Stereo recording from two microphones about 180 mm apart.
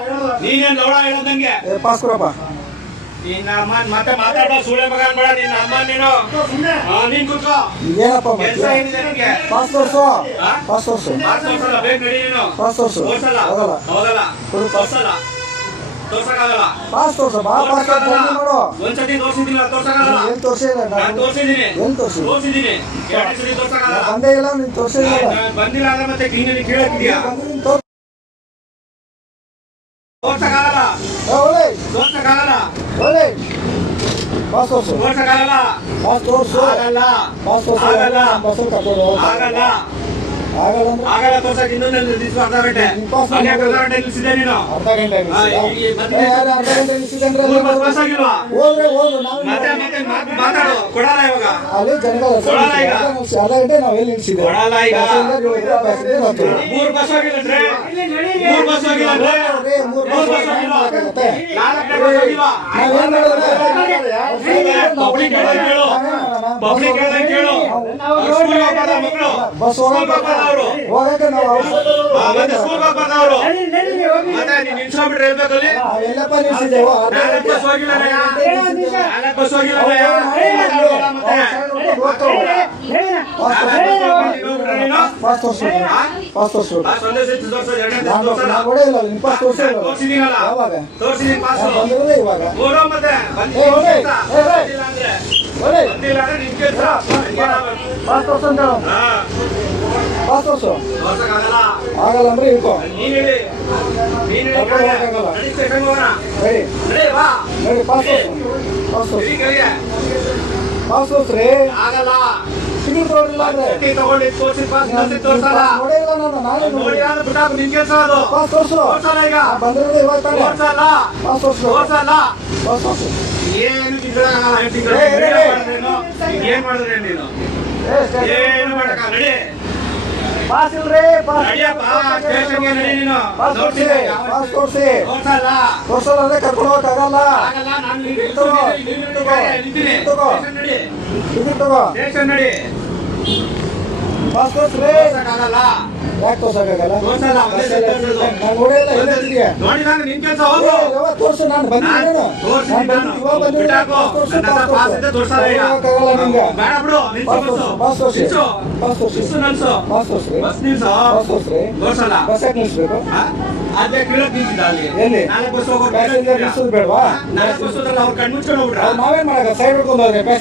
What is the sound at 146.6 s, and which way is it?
A man's voice, 40° left (ahead or behind).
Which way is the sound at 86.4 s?
20° left (ahead or behind).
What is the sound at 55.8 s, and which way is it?
Speech, 25° left (ahead or behind).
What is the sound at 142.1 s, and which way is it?
A man's voice, 10° left (ahead or behind).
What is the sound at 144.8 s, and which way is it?
A man's voice, 25° left (ahead or behind).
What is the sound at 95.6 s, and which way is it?
Speech, 25° left (ahead or behind).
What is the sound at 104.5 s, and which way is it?
Speech, 20° left (ahead or behind).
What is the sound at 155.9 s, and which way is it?
A man's voice, 30° left (ahead or behind).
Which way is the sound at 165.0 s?
45° left (ahead or behind).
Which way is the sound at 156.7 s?
15° left (ahead or behind).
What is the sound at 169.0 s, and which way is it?
A man's voice, 40° left (ahead or behind).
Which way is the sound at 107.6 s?
35° left (ahead or behind).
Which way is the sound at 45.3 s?
20° left (ahead or behind).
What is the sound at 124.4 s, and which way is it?
A man's voice, 20° left (ahead or behind).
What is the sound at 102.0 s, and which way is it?
Speech, 30° left (ahead or behind).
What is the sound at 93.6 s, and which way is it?
Speech, 25° left (ahead or behind).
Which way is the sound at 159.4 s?
15° left (ahead or behind).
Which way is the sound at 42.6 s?
15° left (ahead or behind).